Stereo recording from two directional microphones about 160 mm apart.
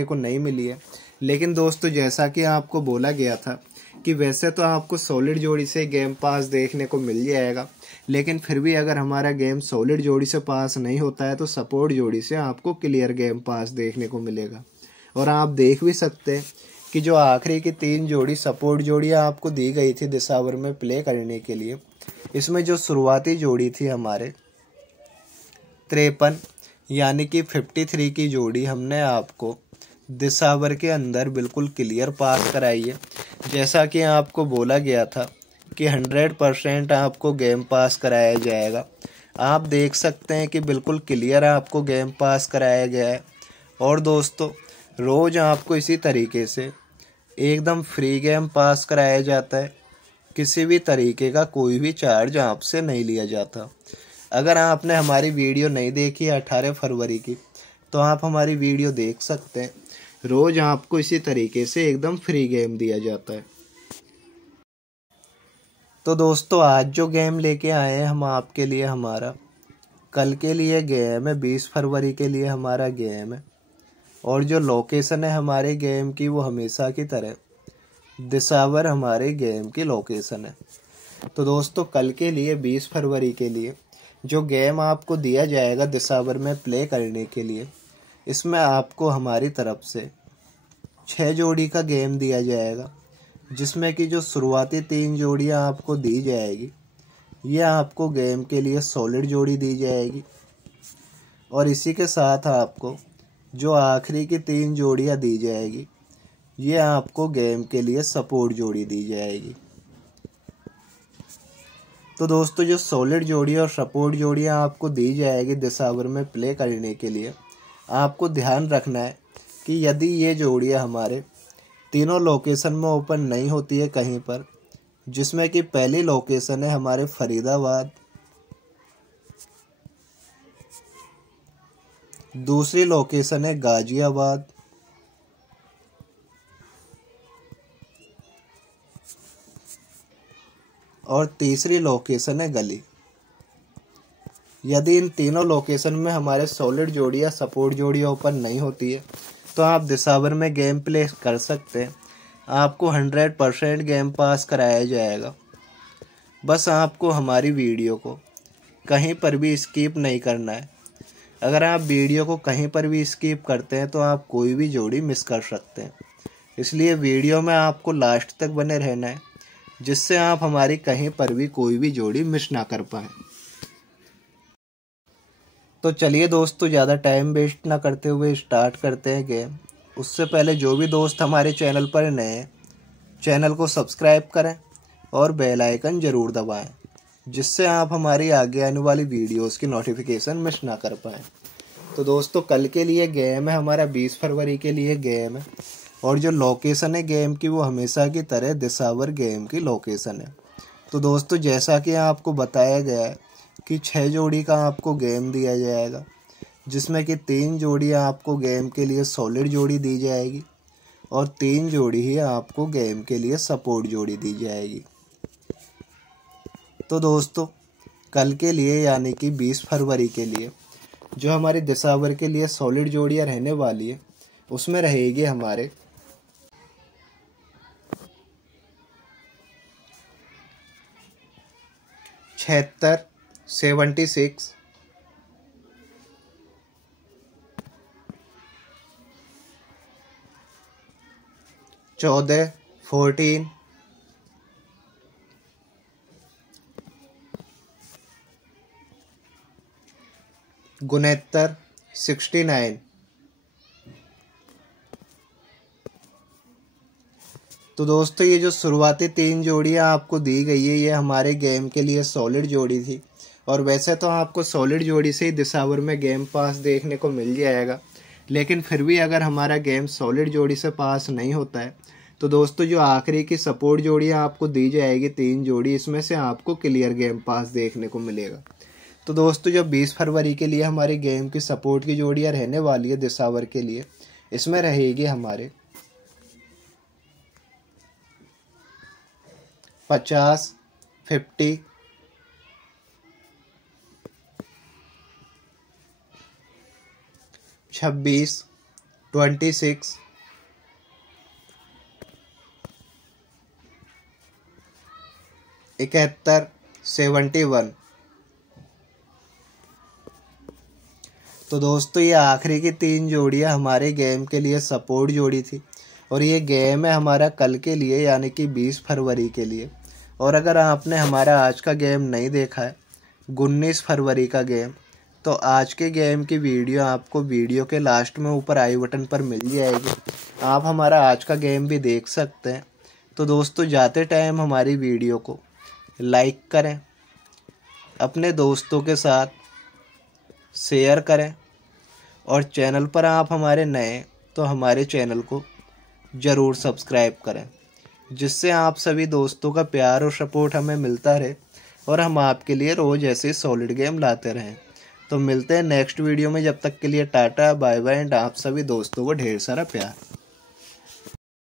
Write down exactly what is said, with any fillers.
को नहीं मिली है। लेकिन दोस्तों जैसा कि आपको बोला गया था कि वैसे तो आपको सॉलिड जोड़ी से गेम पास देखने को मिल जाएगा, लेकिन फिर भी अगर हमारा गेम सॉलिड जोड़ी से पास नहीं होता है तो सपोर्ट जोड़ी से आपको क्लियर गेम पास देखने को मिलेगा। और आप देख भी सकते हैं कि जो आखिरी की तीन जोड़ी सपोर्ट जोड़ी आपको दी गई थी दिसावर में प्ले करने के लिए, इसमें जो शुरुआती जोड़ी थी हमारे तिरपन यानी कि तिरेपन की जोड़ी हमने आपको दिसावर के अंदर बिल्कुल क्लियर पास कराई है। जैसा कि आपको बोला गया था कि हंड्रेड परसेंट आपको गेम पास कराया जाएगा। आप देख सकते हैं कि बिल्कुल क्लियर आपको गेम पास कराया गया है। और दोस्तों रोज़ आपको इसी तरीके से एकदम फ्री गेम पास कराया जाता है, किसी भी तरीके का कोई भी चार्ज आपसे नहीं लिया जाता। अगर आपने हमारी वीडियो नहीं देखी है अठारह फरवरी की तो आप हमारी वीडियो देख सकते हैं। रोज़ आपको इसी तरीके से एकदम फ्री गेम दिया जाता है। तो दोस्तों आज जो गेम लेके आए हैं हम आपके लिए, हमारा कल के लिए गेम है, बीस फरवरी के लिए हमारा गेम है। और जो लोकेशन है हमारे गेम की वो हमेशा की तरह दिसावर हमारे गेम की लोकेशन है। तो दोस्तों कल के लिए बीस फरवरी के लिए जो गेम आपको दिया जाएगा दिसावर में प्ले करने के लिए, इसमें आपको हमारी तरफ से छः जोड़ी का गेम दिया जाएगा, जिसमें कि जो शुरुआती तीन जोड़ियां आपको दी जाएगी ये आपको गेम के लिए सॉलिड जोड़ी दी जाएगी। और इसी के साथ आपको जो आखिरी की तीन जोड़ियां दी जाएगी ये आपको गेम के लिए सपोर्ट जोड़ी दी जाएगी। तो दोस्तों जो सॉलिड जोड़ी और सपोर्ट जोड़ियां आपको दी जाएगी दिसावर में प्ले करने के लिए, आपको ध्यान रखना है कि यदि ये जोड़ियां हमारे तीनों लोकेशन में ओपन नहीं होती है कहीं पर, जिसमें कि पहली लोकेशन है हमारे फरीदाबाद, दूसरी लोकेशन है गाजियाबाद, और तीसरी लोकेशन है गली। यदि इन तीनों लोकेशन में हमारे सॉलिड जोड़ी या सपोर्ट जोड़ी ओपन नहीं होती है तो आप दिसावर में गेम प्ले कर सकते हैं। आपको हंड्रेड परसेंट गेम पास कराया जाएगा। बस आपको हमारी वीडियो को कहीं पर भी स्किप नहीं करना है। अगर आप वीडियो को कहीं पर भी स्किप करते हैं तो आप कोई भी जोड़ी मिस कर सकते हैं। इसलिए वीडियो में आपको लास्ट तक बने रहना है, जिससे आप हमारी कहीं पर भी कोई भी जोड़ी मिस ना कर पाए। तो चलिए दोस्तों ज़्यादा टाइम वेस्ट ना करते हुए स्टार्ट करते हैं गेम। उससे पहले जो भी दोस्त हमारे चैनल पर नए हैं चैनल को सब्सक्राइब करें और बेल आइकन ज़रूर दबाएं, जिससे आप हमारी आगे आने वाली वीडियोस की नोटिफिकेशन मिस ना कर पाएँ। तो दोस्तों कल के लिए गेम है हमारा बीस फरवरी के लिए गेम है, और जो लोकेशन है गेम की वो हमेशा की तरह दिसावर गेम की लोकेशन है। तो दोस्तों जैसा कि आपको बताया गया है कि छः जोड़ी का आपको गेम दिया जाएगा, जिसमें कि तीन जोड़ी आपको गेम के लिए सॉलिड जोड़ी दी जाएगी और तीन जोड़ी ही आपको गेम के लिए सपोर्ट जोड़ी दी जाएगी। तो दोस्तों कल के लिए यानी कि बीस फरवरी के लिए जो हमारी दिसावर के लिए सॉलिड जोड़ियाँ रहने वाली है उसमें रहेगी हमारे छिहत्तर, सेवेंटी सिक्स, चौदह, फोर्टीन, गुनहत्तर, सिक्सटी नाइन। तो दोस्तों ये जो शुरुआती तीन जोड़ियां आपको दी गई है ये हमारे गेम के लिए सॉलिड जोड़ी थी, और वैसे तो आपको सॉलिड जोड़ी से ही दिसावर में गेम पास देखने को मिल जाएगा, लेकिन फिर भी अगर हमारा गेम सॉलिड जोड़ी से पास नहीं होता है तो दोस्तों जो आखिरी की सपोर्ट जोड़ियां आपको दी जाएगी तीन जोड़ी, इसमें से आपको क्लियर गेम पास देखने को मिलेगा। तो दोस्तों जो बीस फरवरी के लिए हमारी गेम की सपोर्ट की जोड़ियां रहने वाली है दिसावर के लिए, इसमें रहेगी हमारे पचास, फिफ्टी, छब्बीस, ट्वेंटी सिक्स, इकहत्तर, सेवेंटी वन। तो दोस्तों ये आखिरी की तीन जोड़ियां हमारे गेम के लिए सपोर्ट जोड़ी थी, और ये गेम है हमारा कल के लिए यानी कि बीस फरवरी के लिए। और अगर आपने हमारा आज का गेम नहीं देखा है उन्नीस फरवरी का गेम, तो आज के गेम की वीडियो आपको वीडियो के लास्ट में ऊपर आई बटन पर मिल जाएगी, आप हमारा आज का गेम भी देख सकते हैं। तो दोस्तों जाते टाइम हमारी वीडियो को लाइक करें, अपने दोस्तों के साथ शेयर करें, और चैनल पर आप हमारे नए तो हमारे चैनल को ज़रूर सब्सक्राइब करें, जिससे आप सभी दोस्तों का प्यार और सपोर्ट हमें मिलता रहे और हम आपके लिए रोज़ ऐसे सॉलिड गेम लाते रहें। तो मिलते हैं नेक्स्ट वीडियो में, जब तक के लिए टाटा बाय बाय, एंड आप सभी दोस्तों को ढेर सारा प्यार।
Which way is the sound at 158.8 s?
5° right (ahead or behind).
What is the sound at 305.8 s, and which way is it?
Speech, 20° right (ahead or behind).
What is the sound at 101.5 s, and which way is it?
Speech, 15° right (ahead or behind).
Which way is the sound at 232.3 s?
20° right (ahead or behind).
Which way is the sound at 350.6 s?
15° right (ahead or behind).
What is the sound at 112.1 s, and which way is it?
Speech, 15° right (ahead or behind).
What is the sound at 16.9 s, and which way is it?
Speech, 5° right (ahead or behind).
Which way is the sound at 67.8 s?
15° right (ahead or behind).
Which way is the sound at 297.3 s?
25° right (ahead or behind).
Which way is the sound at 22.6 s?
10° right (ahead or behind).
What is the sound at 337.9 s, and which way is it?
Speech, 5° right (ahead or behind).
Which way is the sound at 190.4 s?
20° right (ahead or behind).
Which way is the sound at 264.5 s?
Centre (ahead or behind).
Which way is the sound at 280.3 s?
45° right (ahead or behind).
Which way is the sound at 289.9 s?
25° right (ahead or behind).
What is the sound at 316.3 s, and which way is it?
Speech, 20° right (ahead or behind).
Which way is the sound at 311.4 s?
30° right (ahead or behind).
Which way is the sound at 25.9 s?
10° right (ahead or behind).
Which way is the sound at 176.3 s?
10° right (ahead or behind).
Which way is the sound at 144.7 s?
20° right (ahead or behind).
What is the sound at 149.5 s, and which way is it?
Speech, 20° right (ahead or behind).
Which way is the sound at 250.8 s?
20° right (ahead or behind).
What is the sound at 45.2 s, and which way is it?
Speech, 5° right (ahead or behind).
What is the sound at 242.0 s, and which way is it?
Speech, 20° right (ahead or behind).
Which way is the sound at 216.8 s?
20° right (ahead or behind).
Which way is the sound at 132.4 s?
20° right (ahead or behind).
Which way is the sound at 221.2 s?
35° right (ahead or behind).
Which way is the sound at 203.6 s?
20° right (ahead or behind).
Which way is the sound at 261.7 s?
40° right (ahead or behind).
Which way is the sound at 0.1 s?
15° right (ahead or behind).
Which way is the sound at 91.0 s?
15° right (ahead or behind).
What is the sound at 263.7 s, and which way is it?
Speech, 20° right (ahead or behind).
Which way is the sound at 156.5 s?
5° right (ahead or behind).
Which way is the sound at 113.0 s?
15° right (ahead or behind).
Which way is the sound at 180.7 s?
10° right (ahead or behind).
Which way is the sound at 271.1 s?
Centre (ahead or behind).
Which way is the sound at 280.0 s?
20° right (ahead or behind).